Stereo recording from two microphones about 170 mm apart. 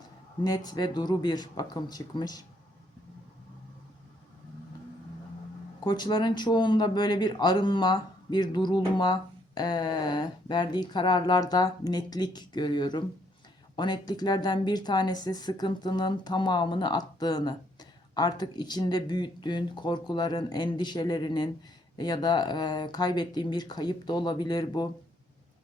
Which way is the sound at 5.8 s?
25° left (ahead or behind).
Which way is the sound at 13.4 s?
25° left (ahead or behind).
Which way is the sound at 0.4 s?
20° left (ahead or behind).